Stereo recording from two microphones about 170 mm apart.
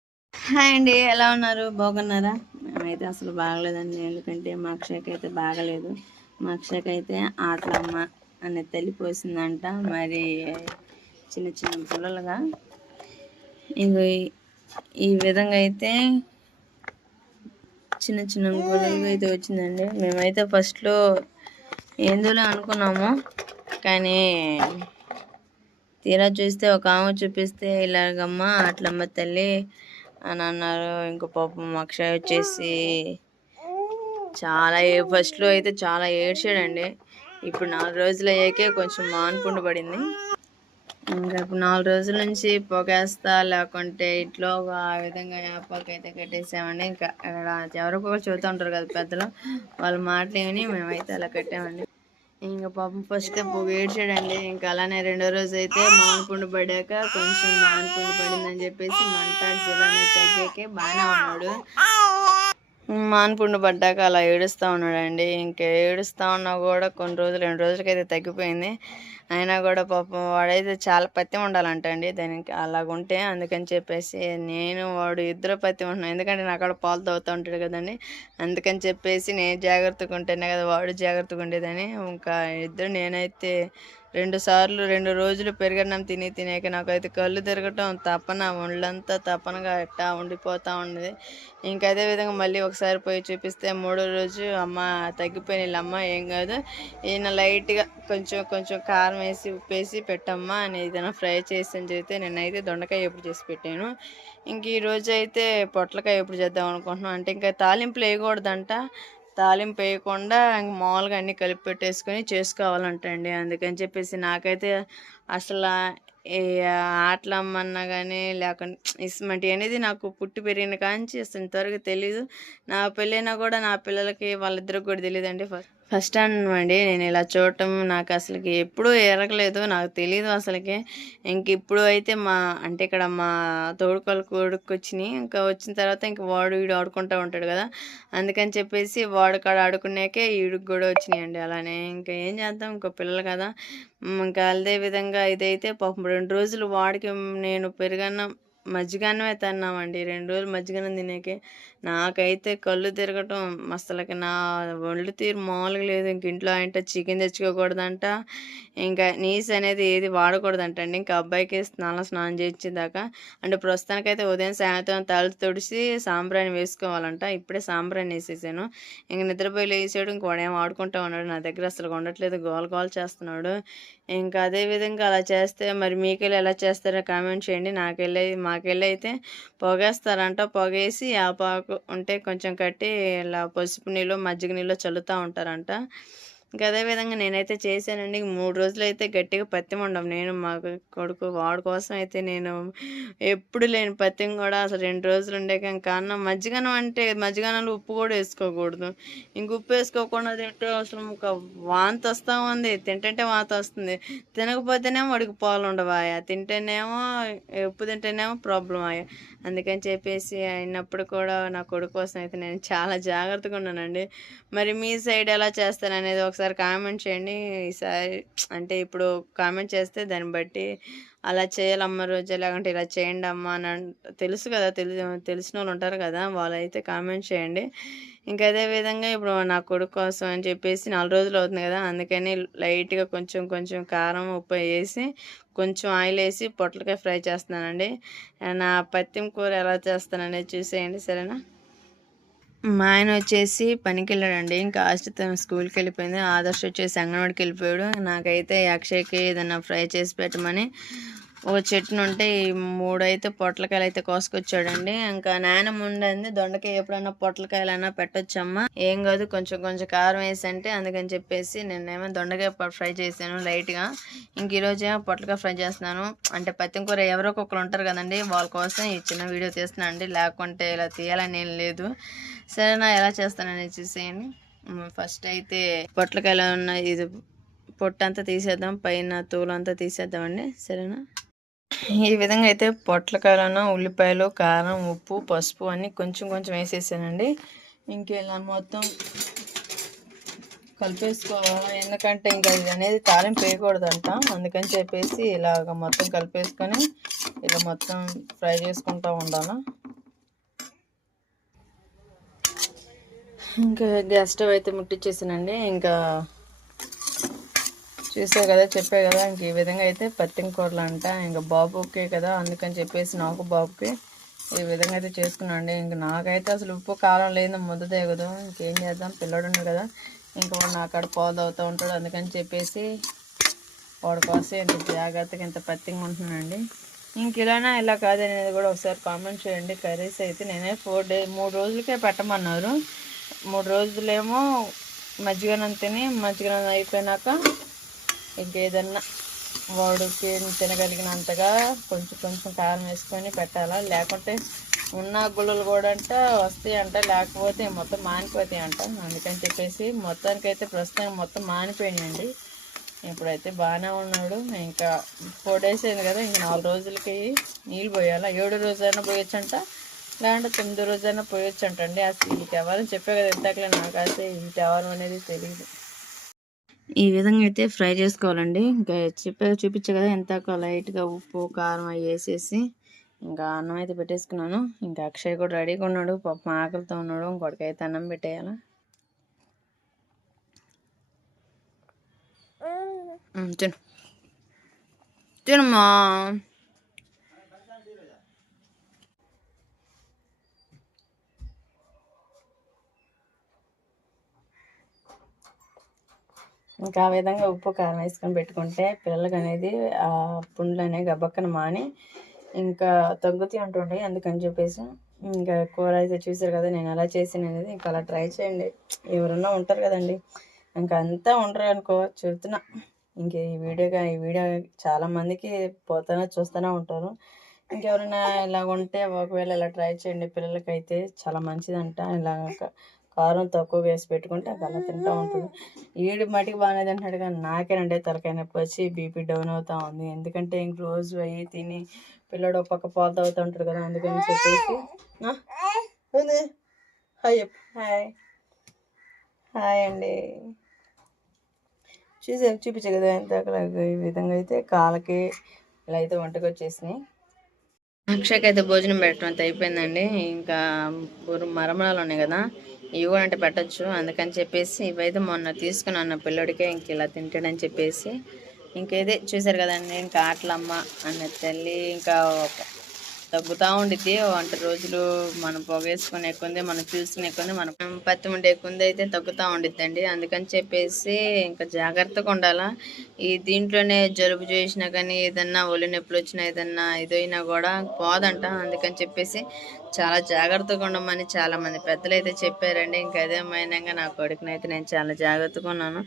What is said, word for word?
Hi అండి. ఎలా ఉన్నారు? బాగున్నారా? మేమైతే అసలు బాగలేదండి. ఎందుకంటే మా అక్షయకైతే బాగలేదు. మా అక్షయకైతే ఆటలమ్మ అనే తల్లి పోసిందంట. మరి చిన్న చిన్న పుల్లలుగా ఇది ఈ విధంగా అయితే చిన్న చిన్న పుల్లలుగా అయితే వచ్చిందండి. మేమైతే ఫస్ట్లో ఏందోలే అనుకున్నాము, కానీ తీరా చూస్తే ఒక ఆమె చూపిస్తే ఇలాగమ్మ అట్లమ్మ తల్లి అని అన్నారు. ఇంకో పాపం అక్షయ్ వచ్చేసి చాలా ఫస్ట్లో అయితే చాలా ఏడ్చాడండి. ఇప్పుడు నాలుగు రోజులు అయ్యాకే కొంచెం మాన్పుండు పడింది. ఇంకా ఇప్పుడు నాలుగు రోజుల నుంచి పొగేస్తా లేకుంటే ఇట్లో ఆ విధంగా యాపాకు అయితే కట్టేసామండి. ఇంకా అక్కడ ఎవరికొకరు చెబుతూ ఉంటారు కదా పెద్దలు, వాళ్ళ మాటలు ఏమని మేమైతే అలా కట్టామండి. ఇంకా పాపం ఫస్ట్ పొగ ఏడ్చాడండి. ఇంకా అలానే రెండో రోజు అయితే మాన్పుండు పడాక కొంచెం మాన్పుండు పడిందని చెప్పేసి మంట జిల్లాని తగ్గాకే బాగానే ఉన్నాడు. మాన్పుండు పడ్డాక అలా ఏడుస్తూ ఉన్నాడండి. ఇంకా ఏడుస్తూ ఉన్నా కూడా కొన్ని రోజులు రెండు రోజులకైతే తగ్గిపోయింది. అయినా కూడా పాపం వాడైతే చాలా పత్యం ఉండాలంటండి దానికి, అలాగుంటే అందుకని చెప్పేసి నేను వాడు ఇద్దరు పత్యం ఉంటున్నాను. ఎందుకంటే నాకు అక్కడ పాలు తాగుతూ ఉంటాడు కదండి, అందుకని చెప్పేసి నేను జాగ్రత్తగా ఉంటేనే కదా వాడు జాగ్రత్తగా ఉండేదని. ఇంకా ఇద్దరు నేనైతే రెండు సార్లు రెండు రోజులు పెరగడం తిని తినేక నాకైతే కళ్ళు తిరగటం తపన, ఒళ్ళంతా తపనగా ఎట్టా ఉండిపోతూ ఉండేది. ఇంకా అదే విధంగా మళ్ళీ ఒకసారి పోయి చూపిస్తే మూడో రోజు అమ్మ తగ్గిపోయిన అమ్మ ఏం కాదు, ఈయన లైట్గా కొంచెం కొంచెం కారం వేసి ఉప్పేసి పెట్టమ్మా అని ఏదైనా ఫ్రై చేసి అని చెప్తే నేనైతే దొండకాయ ఎప్పుడు చేసి పెట్టాను. ఇంక ఈరోజు అయితే పొట్లకాయ ఎప్పుడు చేద్దాం అనుకుంటున్నాను. అంటే ఇంకా తాలింపులు వేయకూడదంట, తాలింపు వేయకుండా ఇంక మామూలుగా అన్నీ కలిపి పెట్టేసుకొని చేసుకోవాలంటండి. అందుకని చెప్పేసి నాకైతే అసలు ఈ ఆటలమ్మన్నా కానీ లేకుండా ఇస్మంటి అనేది నాకు పుట్టి పెరిగిన కాంచి అసలు ఇంతవరకు తెలీదు. నా పెళ్ళైనా కూడా నా పిల్లలకి వాళ్ళిద్దరికి కూడా తెలియదండి. ఫస్ట్ ఫస్ట్ అండి నేను ఇలా చూడటం నాకు అసలుకి ఎప్పుడూ ఎరగలేదు, నాకు తెలీదు అసలుకి. ఇంక ఇప్పుడు అయితే మా అంటే ఇక్కడ మా తోడుకోళ్ళ కొడుకు వచ్చినాయి. ఇంకా వచ్చిన తర్వాత ఇంక వాడు వీడు ఆడుకుంటూ ఉంటాడు కదా, అందుకని చెప్పేసి వాడు కాడ ఆడుకున్నాకే వీడికి కూడా వచ్చినాయండి. అలానే ఇంకా ఏం చేద్దాం, ఇంకో పిల్లలు కదా. ఇంకా అదే విధంగా ఇదైతే పాపం రెండు రోజులు వాడికి నేను పెరుగన్నం మజ్జిగన్నమే తిన్నామండి. రెండు రోజులు మజ్జిగన్నం తినేకే నాకైతే కళ్ళు తిరగటం అసలుకి నా ఒళ్ళు తీరు మామూలుగా లేదు. ఇంక ఇంట్లో అంటే చికెన్ తెచ్చుకోకూడదంట, ఇంకా నీస్ అనేది ఏది వాడకూడదంట అండి. ఇంకా అబ్బాయికి స్నానం స్నానం చేయించేదాకా అంటే ప్రస్తుతానికైతే ఉదయం సాయంత్రం తల తుడిసి సాంబ్రాణి వేసుకోవాలంట. ఇప్పుడే సాంబ్రాణి వేసేసాను. ఇంక నిద్రపోయి లేసాడు. ఇంక వాడు ఏం ఆడుకుంటా ఉన్నాడు, నా దగ్గర అసలు ఉండట్లేదు, గోల గోల చేస్తున్నాడు. ఇంకా అదే విధంగా అలా చేస్తే మరి మీకెళ్ళి ఎలా చేస్తారో కామెంట్ చేయండి. నాకెళ్ళి మాకెళ్ళి అయితే పొగేస్తారంట, పొగేసి ఆపాకు ఉంటే కొంచెం కట్టి ఇలా పసుపు నీళ్ళు మజ్జిగ నీళ్ళు చల్లుతూ ఉంటారంట. ఇంకా అదేవిధంగా నేనైతే చేశానండి. మూడు రోజులు అయితే గట్టిగా పత్యం ఉండం నేను మా కొడుకు వాడి కోసం అయితే నేను ఎప్పుడు లేని పత్యం కూడా అసలు రెండు రోజులు ఉండేక ఇంకా అన్నం మజ్జిగన్నం అంటే మజ్జిగన్నంలో ఉప్పు కూడా వేసుకోకూడదు. ఇంక ఉప్పు వేసుకోకుండా తింటే అసలు ఇంకా వాంతి వస్తూ ఉంది, తింటుంటే వాంతి వస్తుంది. తినకపోతేనేమో వాడికి పాలు ఉండవాయా, తింటేనేమో ఉప్పు తింటేనేమో ప్రాబ్లం అయ్యా. అందుకని చెప్పేసి అయినప్పుడు కూడా నా కొడుకు కోసం అయితే నేను చాలా జాగ్రత్తగా ఉన్నానండి. మరి మీ సైడ్ ఎలా చేస్తారనేది ఒకసారి కామెంట్ చేయండి. ఈసారి అంటే ఇప్పుడు కామెంట్ చేస్తే దాన్ని బట్టి అలా చేయాలమ్మ రోజు లేకుంటే ఇలా చేయండి అమ్మ అని తెలుసు కదా, తెలి తెలిసిన వాళ్ళు ఉంటారు కదా, వాళ్ళైతే కామెంట్ చేయండి. ఇంకా అదే విధంగా ఇప్పుడు నా కొడుకు కోసం అని చెప్పేసి నాలుగు రోజులు అవుతుంది కదా, అందుకని లైట్గా కొంచెం కొంచెం కారం ఉప్పు వేసి కొంచెం ఆయిల్ వేసి పొట్లకాయ ఫ్రై చేస్తున్నానండి. నా పత్యం కూర ఎలా చేస్తాననేది చూసేయండి, సరేనా. మా ఆయన వచ్చేసి పనికి వెళ్ళాడండి. ఇంకా ఆశ్రిత స్కూల్కి వెళ్ళిపోయింది, ఆదర్శ్ వచ్చేసి అంగన్వాడికి వెళ్ళిపోయాడు. నాకైతే అక్షయ్కి ఏదైనా ఫ్రై చేసి పెట్టమని ఒక చెట్టును ఉంటే ఈ మూడైతే పొట్లకాయలు అయితే కోసుకొచ్చాడండి. ఇంకా నాయనమ్మ ఉండింది, దొండకాయ ఎప్పుడన్నా పొట్లకాయలన్నా పెట్టొచ్చమ్మా, ఏం కాదు కొంచెం కొంచెం కారం వేసి అంటే, అందుకని చెప్పేసి నేను నేనేమో దొండకాయ ఫ్రై చేశాను లైట్గా. ఇంక ఈరోజు పొట్లకాయ ఫ్రై చేస్తున్నాను. అంటే పత్తి కూర ఎవరో ఒక్కరు ఉంటారు కదండి, వాళ్ళ కోసం ఈ చిన్న వీడియో తీస్తున్నాను అండి, లేకుంటే ఇలా తీయాలని ఏం లేదు. సరేనా, ఎలా చేస్తానని చూసేయండి. ఫస్ట్ అయితే పొట్లకాయలో ఉన్న ఇది పొట్టు అంతా తీసేద్దాం, పైన తోలు అంతా తీసేద్దామండి. సరేనా, ఈ విధంగా అయితే పొట్లకాయలను ఉల్లిపాయలు, కారం, ఉప్పు, పసుపు అన్నీ కొంచెం కొంచెం వేసేసానండి. ఇంకేలా మొత్తం కలిపేసుకోవాలి, ఎందుకంటే ఇంకా ఇది అనేది తాలింపు వేయకూడదంట, అందుకని చెప్పేసి ఇలాగ మొత్తం కలిపేసుకొని ఇలా మొత్తం ఫ్రై చేసుకుంటూ ఉండాలి. ఇంకా గ్యాస్ స్టవ్ అయితే ముట్టించేసానండి. ఇంకా చూసా కదా, చెప్పే కదా, ఇంక ఈ విధంగా అయితే పత్తి కూరలు అంట. ఇంకా బాబుకే కదా, అందుకని చెప్పేసి నాకు బాబుకి ఈ విధంగా అయితే చేసుకున్నాండి. ఇంక నాకైతే అసలు ఉప్పు కాలం లేదు, ముద్ద తెగదు. ఇంకేం చేద్దాం, పిల్లడు కదా, ఇంకా నా అక్కడ పాలు అవుతూ ఉంటాడు, అందుకని చెప్పేసి వాడి కోసం ఇంత జాగ్రత్తగా ఇంత పత్తిగా ఉంటున్నానండి. ఇంక ఇలానా ఇలా కాదనేది కూడా ఒకసారి కామెంట్ చేయండి. కర్రీస్ అయితే నేనే ఫోర్ డే మూడు రోజులకే పెట్టమన్నారు. మూడు రోజులేమో మజ్జిగనం తిని మజ్జిగనం అయిపోయినాక ఇంకేదన్నా వాడికి తినగలిగినంతగా కొంచెం కొంచెం కారం వేసుకొని పెట్టాలా, లేకుంటే ఉన్న గుళ్ళలు కూడా అంట వస్తాయి అంట, లేకపోతే మొత్తం మానిపోతాయి అంట. అందుకని చెప్పేసి మొత్తానికైతే ప్రస్తుతం మొత్తం మానిపోయినాయండి. ఇప్పుడైతే బాగానే ఉన్నాడు. ఇంకా ఫోర్ డేస్ అయింది కదా, ఇంక నాలుగు రోజులకి నీళ్ళు పోయాలా, ఏడు రోజైనా పోయొచ్చంట, లేదంటే తొమ్మిది రోజైనా పోయొచ్చు అంటండి. అసలు ఈ వ్యవహారం చెప్పే కదా ఇంతకలే, నాకు అయితే ఈ వ్యవహారం అనేది తెలియదు. ఈ విధంగా అయితే ఫ్రై చేసుకోవాలండి. ఇంకా చెప్పే చూపించే కదా ఎంత లైట్గా ఉప్పు కారం అవి వేసేసి ఇంకా అన్నం అయితే పెట్టేసుకున్నాను. ఇంకా అక్షయ్ కూడా రెడీగా ఉన్నాడు, పాపం ఆకలితో ఉన్నాడు. ఇంకొకటికైతే అన్నం పెట్టేయాల. తిను తినమ్మా. ఇంకా ఆ విధంగా ఉప్పు కారం వేసుకొని పెట్టుకుంటే పిల్లలకి అనేది ఆ పుండ్లు అనేవి గబ్బక్కన మాని ఇంకా తగ్గుతాయి అంటుండే. అందుకని చెప్పేసి ఇంకా కూర అయితే చూసారు కదా నేను ఎలా చేసాను అనేది. ఇంకా అలా ట్రై చేయండి, ఎవరన్నా ఉంటారు కదండి, ఇంకా అంతా ఉండరు అనుకో చెబుతున్నా. ఇంక ఈ వీడియోగా ఈ వీడియో చాలామందికి పోతానే చూస్తూనే ఉంటారు. ఇంకెవరైనా ఇలా ఉంటే ఒకవేళ ఇలా ట్రై చేయండి, పిల్లలకైతే చాలా మంచిదంట. ఇలా కారం తక్కువ వేసి పెట్టుకుంటే అలా తింటూ ఉంటుంది. ఈడు మటుకు బాగానే తింటాడు, కానీ నాకేనంటే తలకాయ నొప్పి వచ్చి బీపీ డౌన్ అవుతూ ఉంది. ఎందుకంటే ఇంక రోజు అయ్యి తిని పిల్లడు ఒక పక్క పాలు తాగుతూ ఉంటాడు కదా, అందుకని చెప్పేసి హాయ్ హాయ్ హాయ్ అండి. చూసే చూపించే కదా ఎంత ఈ విధంగా అయితే కాళ్ళకి ఇలా అయితే వంటకు వచ్చేసినాయి. అక్షయ్కి అయితే భోజనం పెట్టడం అంత అయిపోయిందండి. ఇంకా మరమరాలు ఉన్నాయి కదా, ఇవి కూడా అంటే పెట్టచ్చు, అందుకని చెప్పేసి ఇవైతే మొన్న తీసుకున్నాను పిల్లడికే, ఇంక ఇలా తింటాడని చెప్పేసి. ఇంకేదే చూసారు కదండి, ఇంకా ఆటలమ్మ అన్న తల్లి ఇంకా తగ్గుతూ ఉండిద్ది. వంట రోజులు మనం పొగేసుకొని ఎక్కుంది, మనం చూసుకుని ఎక్కుంది, మనం పత్తి ఉంటే ఎక్కుంది అయితే తగ్గుతూ ఉండిద్దండి. అందుకని చెప్పేసి ఇంకా జాగ్రత్తగా ఉండాలా. ఈ దీంట్లోనే జలుబు చేసినా కానీ ఏదన్నా ఒళ్ళు నొప్పులు వచ్చినా ఏదన్నా ఇదైనా కూడా పోదంట. అందుకని చెప్పేసి చాలా జాగ్రత్తగా ఉండమని చాలామంది పెద్దలు అయితే చెప్పారండి. ఇంకా అదేమైనా నా కొడుకునైతే నేను చాలా జాగ్రత్తగా ఉన్నాను.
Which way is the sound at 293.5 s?
15° right (ahead or behind).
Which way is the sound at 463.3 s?
5° right (ahead or behind).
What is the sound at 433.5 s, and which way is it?
Speech, 20° right (ahead or behind).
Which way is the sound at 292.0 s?
25° right (ahead or behind).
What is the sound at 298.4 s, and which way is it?
Speech, 15° right (ahead or behind).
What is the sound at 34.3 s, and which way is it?
Speech, 5° left (ahead or behind).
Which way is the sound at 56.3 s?
15° right (ahead or behind).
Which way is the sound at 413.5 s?
5° right (ahead or behind).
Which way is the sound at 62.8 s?
Centre (ahead or behind).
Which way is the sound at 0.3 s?
Centre (ahead or behind).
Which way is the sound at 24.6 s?
35° left (ahead or behind).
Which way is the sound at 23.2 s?
Centre (ahead or behind).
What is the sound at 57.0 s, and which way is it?
Speech, 25° left (ahead or behind).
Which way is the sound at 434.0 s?
Centre (ahead or behind).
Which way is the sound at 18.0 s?
10° right (ahead or behind).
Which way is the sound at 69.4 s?
5° left (ahead or behind).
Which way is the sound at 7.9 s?
10° right (ahead or behind).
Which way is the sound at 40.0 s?
15° right (ahead or behind).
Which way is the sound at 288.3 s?
35° right (ahead or behind).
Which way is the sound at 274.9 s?
20° right (ahead or behind).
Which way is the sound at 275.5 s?
5° right (ahead or behind).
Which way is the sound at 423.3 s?
15° right (ahead or behind).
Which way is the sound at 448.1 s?
Centre (ahead or behind).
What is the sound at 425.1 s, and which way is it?
Speech, 5° right (ahead or behind).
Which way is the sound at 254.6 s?
5° right (ahead or behind).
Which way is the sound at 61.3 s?
10° right (ahead or behind).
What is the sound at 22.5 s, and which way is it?
Speech, centre (ahead or behind).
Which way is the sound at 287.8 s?
30° right (ahead or behind).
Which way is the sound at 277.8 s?
Centre (ahead or behind).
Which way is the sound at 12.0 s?
10° right (ahead or behind).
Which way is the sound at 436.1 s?
20° right (ahead or behind).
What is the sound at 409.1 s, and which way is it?
Speech, 25° right (ahead or behind).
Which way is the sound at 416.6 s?
5° right (ahead or behind).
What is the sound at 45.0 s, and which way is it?
Speech, 30° right (ahead or behind).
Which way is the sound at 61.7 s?
10° left (ahead or behind).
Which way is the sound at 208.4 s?
Centre (ahead or behind).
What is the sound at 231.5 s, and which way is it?
Speech, centre (ahead or behind).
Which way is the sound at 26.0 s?
10° right (ahead or behind).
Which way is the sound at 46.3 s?
15° right (ahead or behind).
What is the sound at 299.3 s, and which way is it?
Cutlery, 25° right (ahead or behind).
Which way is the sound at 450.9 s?
15° right (ahead or behind).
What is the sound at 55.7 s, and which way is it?
Speech, 35° left (ahead or behind).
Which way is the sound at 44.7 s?
10° right (ahead or behind).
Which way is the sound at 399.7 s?
5° right (ahead or behind).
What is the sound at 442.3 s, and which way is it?
Speech, 5° right (ahead or behind).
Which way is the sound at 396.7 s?
15° right (ahead or behind).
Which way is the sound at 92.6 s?
Centre (ahead or behind).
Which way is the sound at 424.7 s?
10° left (ahead or behind).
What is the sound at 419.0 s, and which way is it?
Speech, centre (ahead or behind).